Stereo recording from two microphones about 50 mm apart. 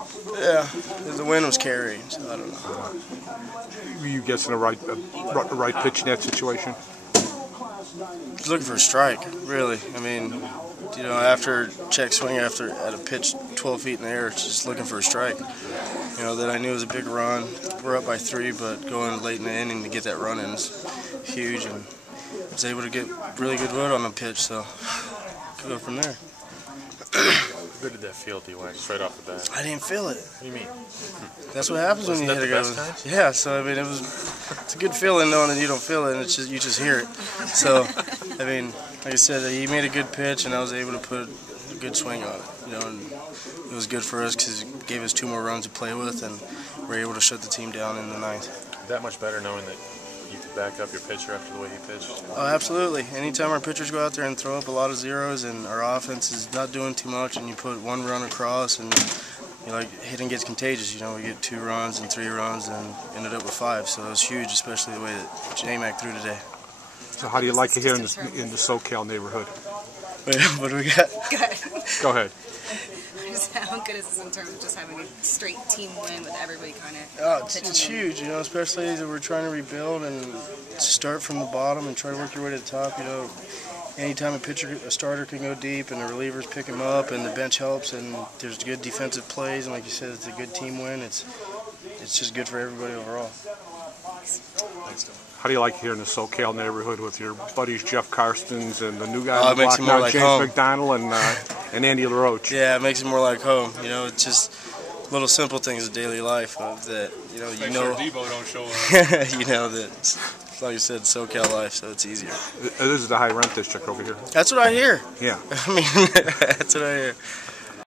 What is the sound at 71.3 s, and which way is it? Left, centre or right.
Speech, right.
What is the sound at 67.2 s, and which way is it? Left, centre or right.
Speech, left.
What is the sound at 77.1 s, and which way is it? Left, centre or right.
Speech, centre.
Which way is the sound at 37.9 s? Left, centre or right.
Right.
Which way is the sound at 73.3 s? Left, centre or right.
Right.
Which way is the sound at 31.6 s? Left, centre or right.
Centre.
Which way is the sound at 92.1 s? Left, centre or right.
Centre.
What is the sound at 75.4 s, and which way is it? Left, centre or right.
Speech, right.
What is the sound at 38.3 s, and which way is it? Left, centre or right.
Speech, centre.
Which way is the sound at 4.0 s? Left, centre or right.
Left.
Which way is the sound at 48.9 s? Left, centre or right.
Right.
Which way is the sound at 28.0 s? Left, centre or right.
Right.